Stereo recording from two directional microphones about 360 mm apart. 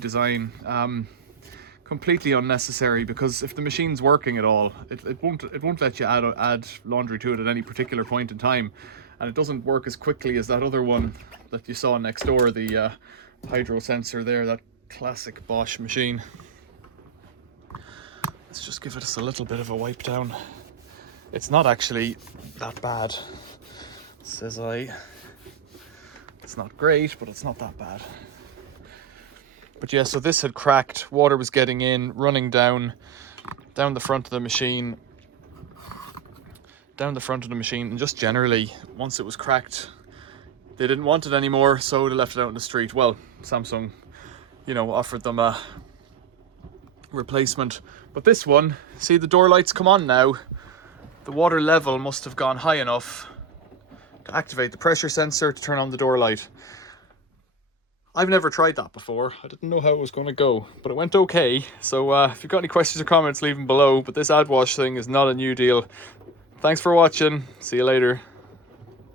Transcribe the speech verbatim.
design. Um, completely unnecessary, because if the machine's working at all, it, it won't it won't let you add add laundry to it at any particular point in time, and it doesn't work as quickly as that other one that you saw next door, the uh, hydro sensor there, that classic Bosch machine. Let's just give it a little bit of a wipe down. It's not actually that bad, says I. It's not great, but it's not that bad. But yeah, so this had cracked, water was getting in, running down, down the front of the machine, down the front of the machine, and just generally, once it was cracked, they didn't want it anymore, so they left it out in the street. Well, Samsung, you know, offered them a replacement. But this one, see the door lights come on now. The water level must have gone high enough to activate the pressure sensor to turn on the door light. I've never tried that before. I didn't know how it was going to go, but it went okay. So uh, if you've got any questions or comments, leave them below. But this AdWash thing is not a new deal. Thanks for watching. See you later.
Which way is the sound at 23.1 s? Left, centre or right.
Centre.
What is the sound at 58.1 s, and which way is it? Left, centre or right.
Speech, centre.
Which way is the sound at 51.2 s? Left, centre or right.
Centre.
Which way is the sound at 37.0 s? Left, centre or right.
Centre.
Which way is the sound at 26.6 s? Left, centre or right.
Right.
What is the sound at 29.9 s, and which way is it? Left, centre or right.
Speech, centre.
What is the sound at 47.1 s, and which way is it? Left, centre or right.
Speech, centre.